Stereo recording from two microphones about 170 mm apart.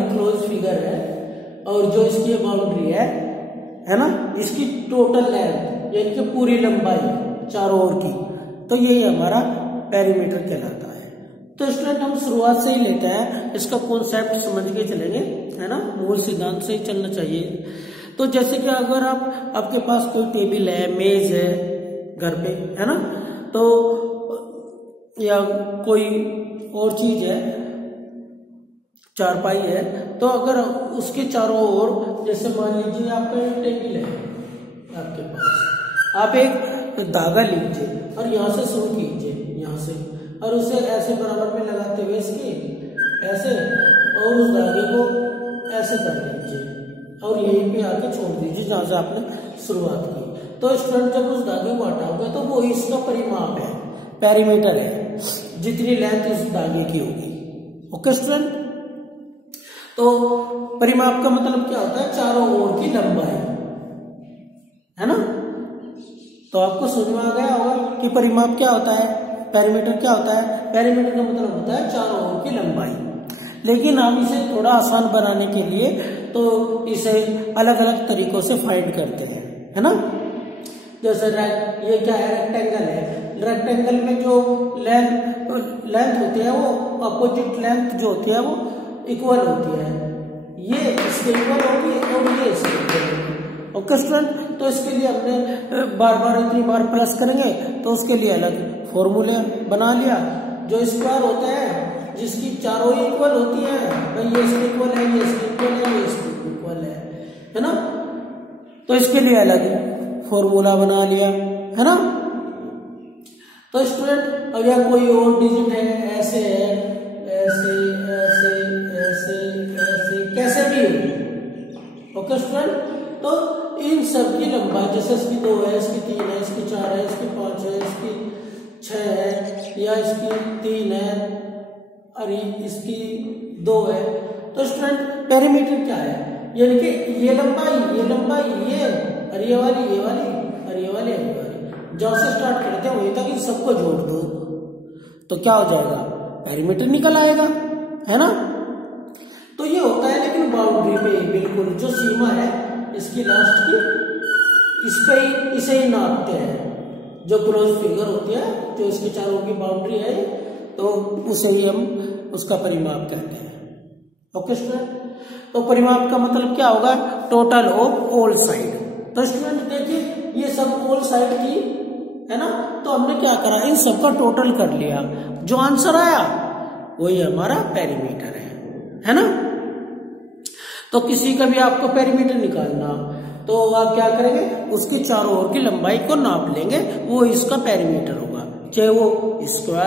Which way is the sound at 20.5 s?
5° right (ahead or behind).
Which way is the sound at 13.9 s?
10° left (ahead or behind).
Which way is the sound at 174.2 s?
15° right (ahead or behind).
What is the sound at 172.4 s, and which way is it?
A woman's voice, 25° right (ahead or behind).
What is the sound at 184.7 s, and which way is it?
A woman's voice, 20° right (ahead or behind).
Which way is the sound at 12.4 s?
10° right (ahead or behind).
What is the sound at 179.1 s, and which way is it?
A woman's voice, 5° right (ahead or behind).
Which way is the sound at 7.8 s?
15° right (ahead or behind).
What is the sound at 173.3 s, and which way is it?
A woman's voice, 40° right (ahead or behind).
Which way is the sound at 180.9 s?
10° left (ahead or behind).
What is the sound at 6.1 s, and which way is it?
A man's voice, centre (ahead or behind).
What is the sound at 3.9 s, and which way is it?
Speech, 20° right (ahead or behind).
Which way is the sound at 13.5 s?
Centre (ahead or behind).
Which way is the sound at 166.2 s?
10° right (ahead or behind).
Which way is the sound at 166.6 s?
Centre (ahead or behind).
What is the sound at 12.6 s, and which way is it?
Speech, 25° right (ahead or behind).